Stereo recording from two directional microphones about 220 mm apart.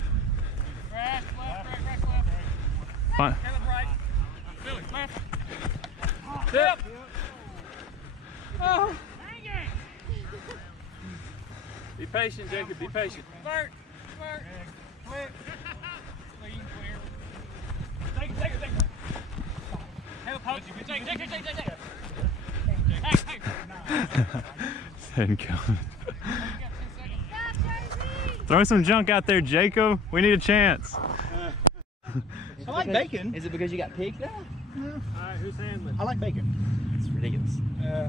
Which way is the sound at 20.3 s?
Centre (ahead or behind).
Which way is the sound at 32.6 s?
Centre (ahead or behind).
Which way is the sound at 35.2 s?
20° left (ahead or behind).